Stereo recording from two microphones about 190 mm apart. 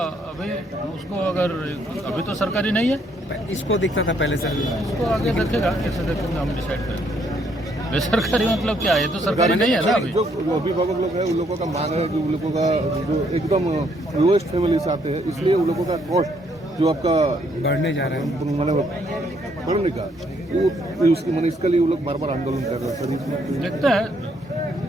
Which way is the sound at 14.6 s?
20° right (ahead or behind).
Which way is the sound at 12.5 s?
35° right (ahead or behind).